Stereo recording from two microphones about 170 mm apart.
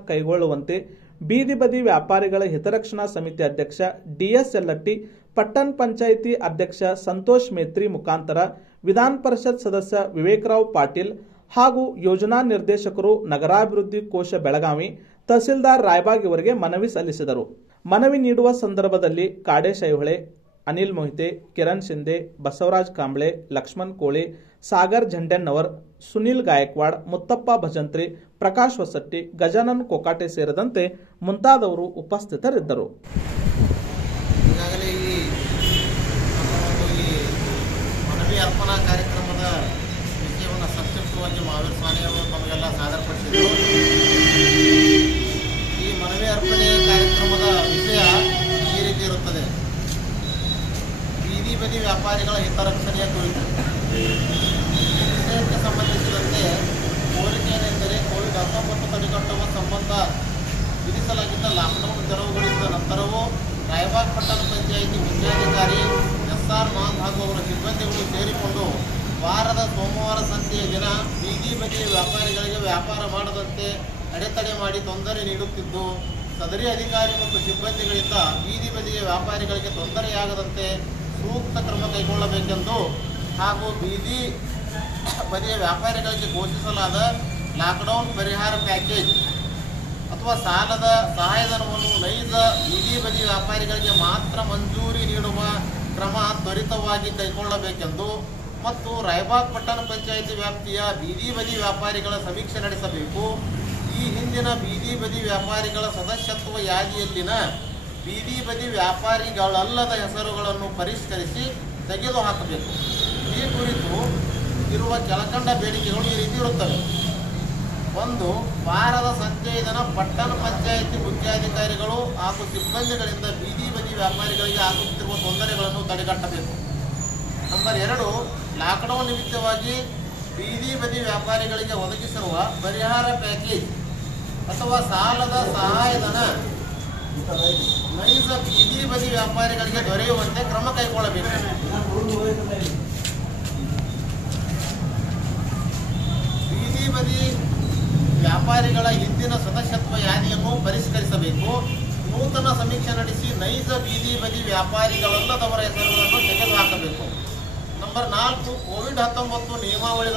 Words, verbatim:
ಕೈಗೊಳ್ಳುವಂತೆ ಬೀದಿ ಬದಿ ವ್ಯಾಪಾರಿಗಳ ಹಿತರಕ್ಷಣಾ ಸಮಿತಿ ಅಧ್ಯಕ್ಷ ಡಿಎಸ್ ಯಲ್ಲಟ್ಟಿ, ಪಟ್ಟಣ ಪಂಚಾಯಿತಿ ಅಧ್ಯಕ್ಷ ಸಂತೋಷ್ ಮೇತ್ರಿ ಮುಖಾಂತರ ವಿಧಾನ ಪರಿಷತ್ ಸದಸ್ಯ ವಿವೇಕರಾವ್ ಪಾಟೀಲ್ ಹಾಗೂ ಯೋಜನಾ ನಿರ್ದೇಶಕರು ನಗರಾಭಿವೃದ್ಧಿ ಕೋಶ ಬೆಳಗಾವಿ ತಹಸೀಲ್ದಾರ್ ರಾಯಬಾಗ್ ಇವರಿಗೆ ಮನವಿ ಸಲ್ಲಿಸಿದರು. ಮನವಿ ನೀಡುವ ಸಂದರ್ಭದಲ್ಲಿ ಕಾಡೇಶ್ ಐಹೊಳೆ, ಅನಿಲ್ ಮೊಹಿತೆ, ಕಿರಣ್ ಶಿಂದೆ, ಬಸವರಾಜ್ ಕಾಂಬ್ಳೆ, ಲಕ್ಷ್ಮಣ್ ಕೋಳೆ, ಸಾಗರ್ झंडेनवर, ಸುನಿಲ್ ಗಾಯಕ್ವಾಡ್, ಮುತ್ತಪ್ಪ ಭಜಂತ್ರಿ, ಪ್ರಕಾಶ್ ಹೊಸಟ್ಟಿ, ಗಜಾನನ್ ಕೋಕಾಟೆ ಸೇರಿದಂತೆ ಮುಂತಾದವರು ಉಪಸ್ಥಿತರಿದ್ದರು. ಈಗಾಗಲೇ ಈ ಮನವಿ ಅರ್ಪಣಾ ಕಾರ್ಯಕ್ರಮದ ವಿಷಯವನ್ನು ಸಂಕ್ಷಿಪ್ತವಾಗಿ ಮಹಾವೀರ್ ಸ್ವಾಮಿ ಅವರು ತಮಗೆಲ್ಲ ಸಾದರಪಡಿಸಿದರು. ಈ ಮನವಿ ಅರ್ಪಣೆ ಕಾರ್ಯಕ್ರಮದ ವಿಷಯ ಈ ರೀತಿ ಇರುತ್ತದೆ. ಬೀದಿ ಬದಿ ವ್ಯಾಪಾರಿಗಳ ಹಿತರಕ್ಷಣೆಯ ಕುರಿತು ವಿಷಯಕ್ಕೆ ಸಂಬಂಧಿಸಿದಂತೆ ಕೋರಿಕೆ ಏನೆಂದರೆ, ಕೋವಿಡ್ ಹತ್ತೊಂಬತ್ತು ತಡೆಗಟ್ಟುವ ಸಂಬಂಧ ವಿಧಿಸಲಾಗಿದ್ದ ಲಾಕ್ಡೌನ್ ತೆರವುಗೊಳಿಸಿದ ನಂತರವೂ ರಾಯಬಾಗ್ ಪಟ್ಟಣ ಪಂಚಾಯಿತಿ ಮುಖ್ಯಾಧಿಕಾರಿ ಎಸ್ ಆರ್ ಮಾನ್ ಹಾಗೂ ಅವರ ಸಿಬ್ಬಂದಿಗಳು ಸೇರಿಕೊಂಡು ವಾರದ ಸೋಮವಾರ ಸಂತೆಯ ದಿನ ಬೀದಿ ಬದಿ ವ್ಯಾಪಾರಿಗಳಿಗೆ ವ್ಯಾಪಾರ ಮಾಡದಂತೆ ಅಡೆತಡೆ ಮಾಡಿ ತೊಂದರೆ ನೀಡುತ್ತಿದ್ದು, ಸದರಿ ಅಧಿಕಾರಿ ಮತ್ತು ಸಿಬ್ಬಂದಿಗಳಿಂದ ಬೀದಿ ಬದಿಯ ವ್ಯಾಪಾರಿಗಳಿಗೆ ತೊಂದರೆಯಾಗದಂತೆ ಸೂಕ್ತ ಕ್ರಮ ಕೈಗೊಳ್ಳಬೇಕೆಂದು ಹಾಗೂ ಬೀದಿ ಬದಿಯ ವ್ಯಾಪಾರಿಗಳಿಗೆ ಘೋಷಿಸಲಾದ ಲಾಕ್ಡೌನ್ ಪರಿಹಾರ ಪ್ಯಾಕೇಜ್ ಅಥವಾ ಸಾಲದ ಸಹಾಯಧನವನ್ನು ನೈಜ ಬೀದಿ ಬದಿ ವ್ಯಾಪಾರಿಗಳಿಗೆ ಮಾತ್ರ ಮಂಜೂರಿ ನೀಡುವ ಕ್ರಮ ತ್ವರಿತವಾಗಿ ಕೈಗೊಳ್ಳಬೇಕೆಂದು ಮತ್ತು ರಾಯಬಾಗ್ ಪಟ್ಟಣ ಪಂಚಾಯಿತಿ ವ್ಯಾಪ್ತಿಯ ಬೀದಿ ಬದಿ ವ್ಯಾಪಾರಿಗಳ ಸಮೀಕ್ಷೆ ನಡೆಸಬೇಕು. ಈ ಹಿಂದಿನ ಬೀದಿ ಬದಿ ವ್ಯಾಪಾರಿಗಳ ಸದಸ್ಯತ್ವ ಯಾದಿಯಲ್ಲಿನ ಬೀದಿ ಬದಿ ವ್ಯಾಪಾರಿಗಳಲ್ಲದ ಹೆಸರುಗಳನ್ನು ಪರಿಷ್ಕರಿಸಿ ತೆಗೆದುಹಾಕಬೇಕು. ಈ ಕುರಿತು ಇರುವ ಕೆಳಕಂಡ ಬೇಡಿಕೆಗಳು ಈ ರೀತಿ ಇರುತ್ತವೆ. ಒಂದು, ವಾರದ ಸಂತೆಯ ದಿನ ಪಟ್ಟಣ ಪಂಚಾಯಿತಿ ಮುಖ್ಯಾಧಿಕಾರಿಗಳು ಹಾಗೂ ಸಿಬ್ಬಂದಿಗಳಿಂದ ಬೀದಿ ಬದಿ ವ್ಯಾಪಾರಿಗಳಿಗೆ ಆಗುತ್ತಿರುವ ತೊಂದರೆಗಳನ್ನು ತಡೆಗಟ್ಟಬೇಕು. ನಂಬರ್ ಎರಡು, ಲಾಕ್ಡೌನ್ ನಿಮಿತ್ತವಾಗಿ ಬೀದಿ ಬದಿ ವ್ಯಾಪಾರಿಗಳಿಗೆ ಒದಗಿಸಿರುವ ಪರಿಹಾರ ಪ್ಯಾಕೇಜ್ ಅಥವಾ ಸಾಲದ ಸಹಾಯಧನ ನೈಜ ಬೀದಿ ಬದಿ ವ್ಯಾಪಾರಿಗಳಿಗೆ ದೊರೆಯುವಂತೆ ಕ್ರಮ ಕೈಗೊಳ್ಳಬೇಕು. ಬೀದಿ ಬದಿ ವ್ಯಾಪಾರಿಗಳ ಹಿಂದಿನ ಸದಸ್ಯತ್ವ ಯಾದಿಯನ್ನು ಪರಿಷ್ಕರಿಸಬೇಕು. ನೂತನ ಸಮೀಕ್ಷೆ ನಡೆಸಿ ನೈಜ ಬೀದಿ ಬದಿ ವ್ಯಾಪಾರಿಗಳಲ್ಲದವರ ಹೆಸರುಗಳನ್ನು ತೆಗೆದುಹಾಕಬೇಕು. ನಂಬರ್ ನಾಲ್ಕು, ಕೋವಿಡ್ ಹತ್ತೊಂಬತ್ತು ನಿಯಮಾವಳಿ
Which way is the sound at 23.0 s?
20° right (ahead or behind).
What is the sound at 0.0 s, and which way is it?
A man's voice, 15° right (ahead or behind).